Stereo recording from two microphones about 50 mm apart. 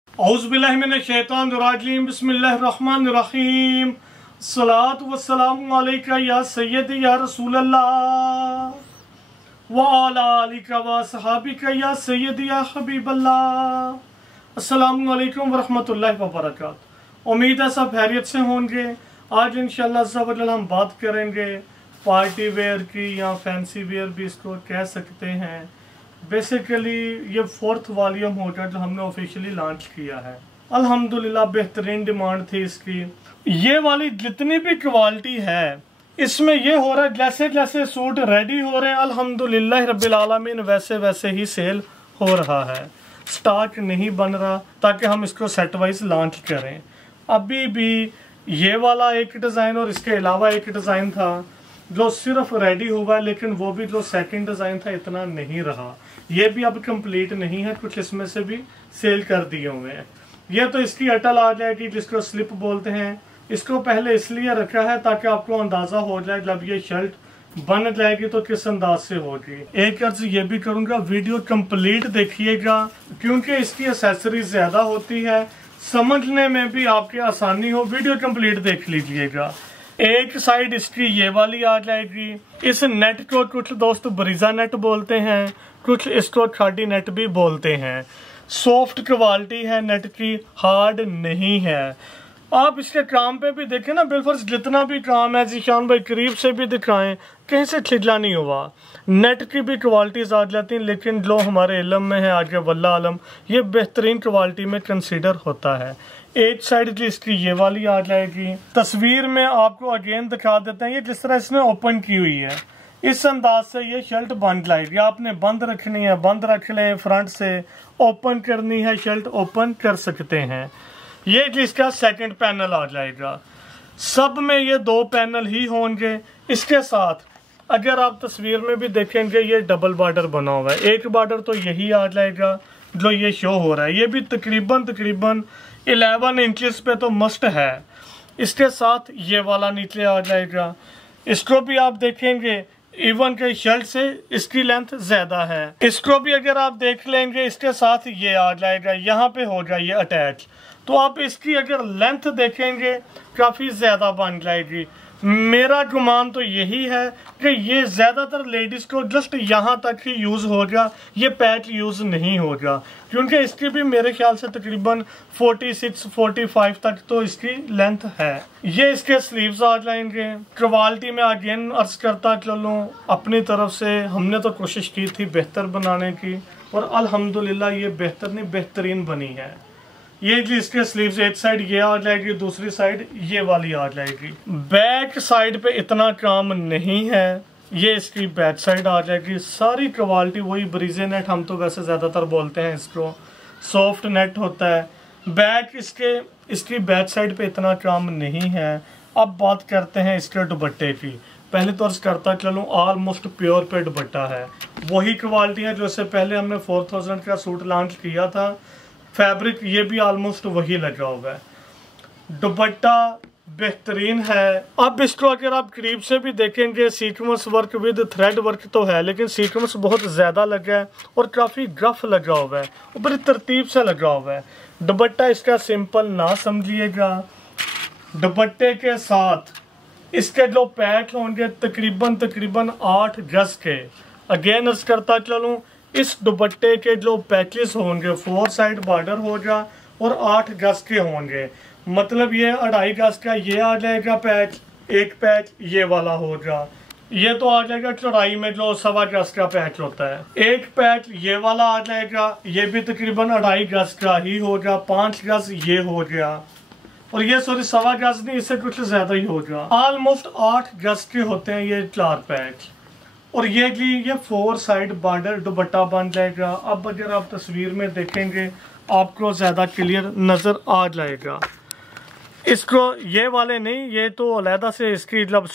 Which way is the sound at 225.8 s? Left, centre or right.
Right.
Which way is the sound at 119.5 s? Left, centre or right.
Right.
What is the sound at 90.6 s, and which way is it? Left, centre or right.
A man's voice, centre.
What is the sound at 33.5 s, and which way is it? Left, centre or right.
Speech, left.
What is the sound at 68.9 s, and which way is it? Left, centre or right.
A man's voice, centre.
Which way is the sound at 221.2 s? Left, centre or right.
Centre.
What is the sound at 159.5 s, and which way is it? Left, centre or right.
A man's voice, centre.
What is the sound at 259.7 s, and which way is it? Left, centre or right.
Speech, right.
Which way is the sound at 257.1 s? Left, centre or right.
Centre.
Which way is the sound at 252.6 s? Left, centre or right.
Centre.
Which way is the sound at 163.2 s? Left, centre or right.
Left.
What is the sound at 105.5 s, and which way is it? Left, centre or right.
Speech, left.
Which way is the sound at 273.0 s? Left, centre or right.
Left.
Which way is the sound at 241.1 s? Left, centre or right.
Centre.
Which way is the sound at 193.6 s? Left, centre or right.
Right.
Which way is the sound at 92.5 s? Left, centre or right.
Right.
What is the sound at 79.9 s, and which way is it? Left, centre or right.
Speech, right.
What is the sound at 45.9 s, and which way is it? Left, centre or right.
Speech, centre.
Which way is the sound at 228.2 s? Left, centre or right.
Centre.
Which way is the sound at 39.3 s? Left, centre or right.
Centre.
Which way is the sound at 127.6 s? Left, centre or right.
Right.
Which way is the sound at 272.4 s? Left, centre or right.
Left.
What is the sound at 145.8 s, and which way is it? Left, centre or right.
A man's voice, centre.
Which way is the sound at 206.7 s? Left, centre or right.
Centre.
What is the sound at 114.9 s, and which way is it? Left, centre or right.
Speech, right.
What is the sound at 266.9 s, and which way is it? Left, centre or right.
Speech, centre.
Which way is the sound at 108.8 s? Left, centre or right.
Right.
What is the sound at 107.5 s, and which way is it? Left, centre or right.
Speech, right.